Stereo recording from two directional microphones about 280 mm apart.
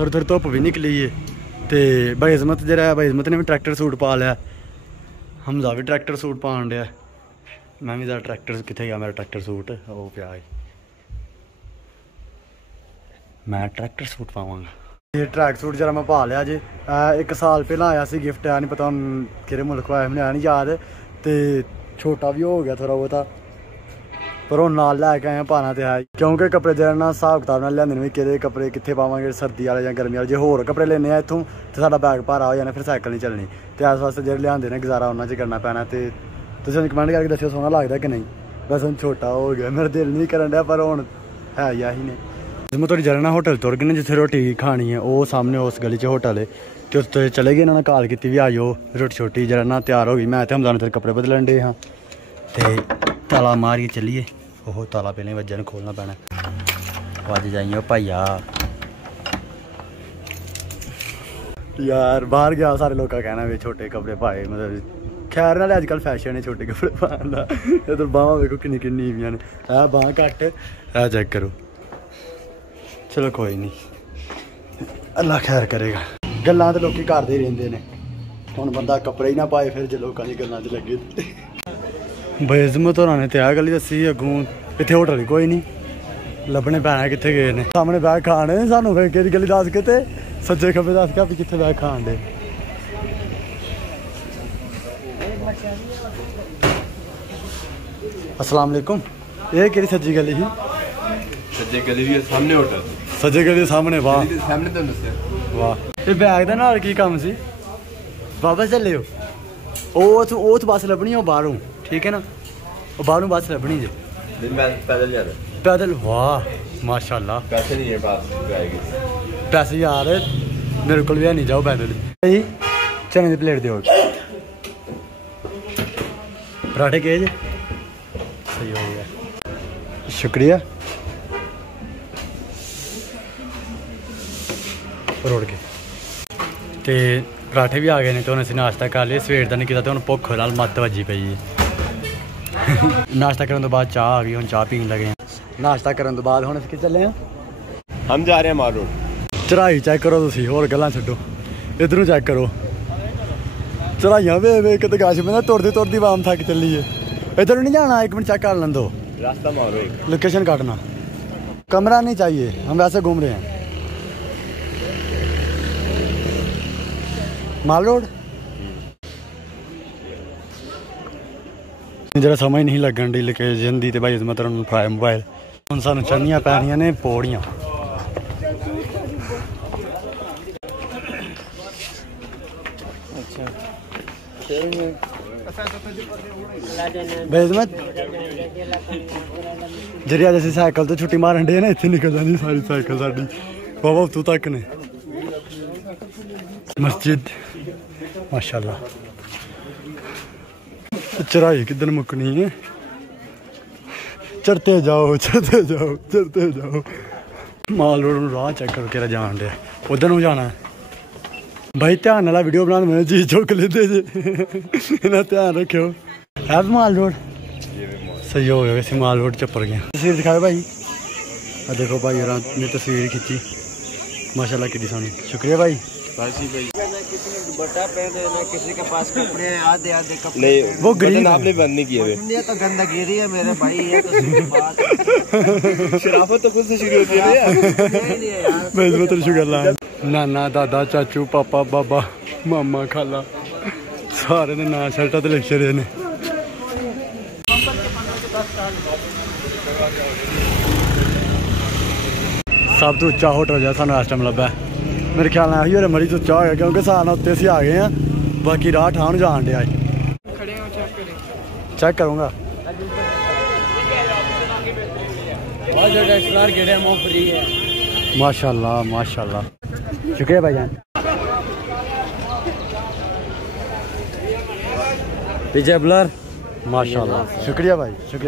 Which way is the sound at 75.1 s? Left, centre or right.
Centre.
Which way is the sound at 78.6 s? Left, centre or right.
Centre.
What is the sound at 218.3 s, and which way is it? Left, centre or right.
A man's voice, centre.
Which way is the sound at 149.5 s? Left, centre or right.
Centre.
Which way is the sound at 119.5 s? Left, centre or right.
Centre.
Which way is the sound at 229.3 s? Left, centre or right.
Left.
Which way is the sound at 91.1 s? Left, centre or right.
Centre.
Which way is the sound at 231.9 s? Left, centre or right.
Left.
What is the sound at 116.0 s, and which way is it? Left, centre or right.
Speech, centre.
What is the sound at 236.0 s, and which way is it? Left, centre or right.
Speech, left.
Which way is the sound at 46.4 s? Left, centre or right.
Centre.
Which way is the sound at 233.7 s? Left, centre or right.
Left.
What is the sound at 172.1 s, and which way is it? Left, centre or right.
A man's voice, centre.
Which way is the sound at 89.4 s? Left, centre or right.
Centre.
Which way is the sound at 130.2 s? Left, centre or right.
Centre.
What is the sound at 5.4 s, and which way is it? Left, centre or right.
Speech, centre.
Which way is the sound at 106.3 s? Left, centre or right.
Centre.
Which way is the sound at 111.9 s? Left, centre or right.
Centre.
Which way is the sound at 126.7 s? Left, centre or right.
Centre.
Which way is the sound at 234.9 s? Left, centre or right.
Centre.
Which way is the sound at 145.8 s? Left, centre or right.
Centre.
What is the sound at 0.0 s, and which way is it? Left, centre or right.
A man's voice, centre.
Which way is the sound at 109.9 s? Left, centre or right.
Right.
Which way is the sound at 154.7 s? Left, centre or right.
Centre.